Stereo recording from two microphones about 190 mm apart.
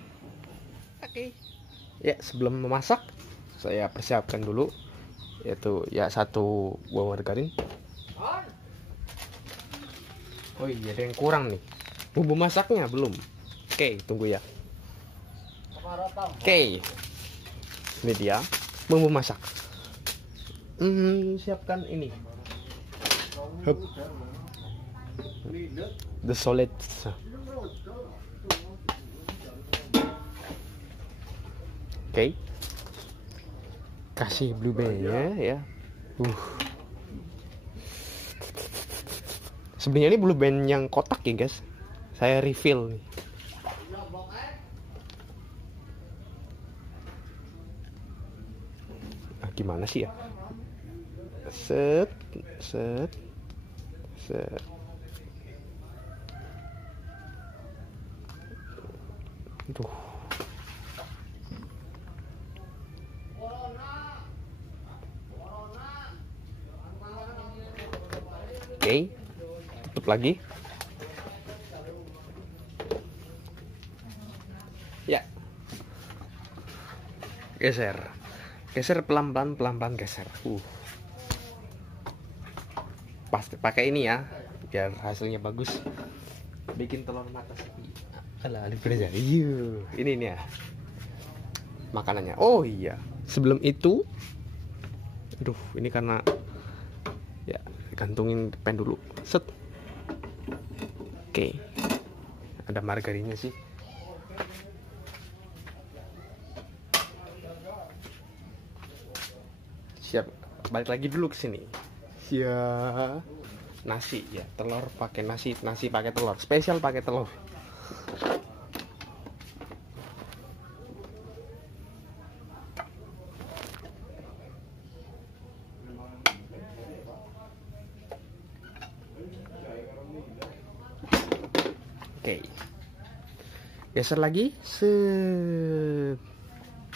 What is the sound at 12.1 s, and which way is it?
Speech, 35° left (ahead or behind).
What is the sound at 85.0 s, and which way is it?
Speech, 25° left (ahead or behind).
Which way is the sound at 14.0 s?
25° left (ahead or behind).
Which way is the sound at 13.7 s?
35° left (ahead or behind).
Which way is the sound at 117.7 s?
15° right (ahead or behind).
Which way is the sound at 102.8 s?
5° right (ahead or behind).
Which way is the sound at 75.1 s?
30° right (ahead or behind).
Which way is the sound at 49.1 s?
10° right (ahead or behind).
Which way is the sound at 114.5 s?
40° right (ahead or behind).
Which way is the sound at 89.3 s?
20° left (ahead or behind).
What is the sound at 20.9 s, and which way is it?
Speech, 55° right (ahead or behind).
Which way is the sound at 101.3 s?
30° left (ahead or behind).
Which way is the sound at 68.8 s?
10° right (ahead or behind).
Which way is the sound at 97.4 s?
30° left (ahead or behind).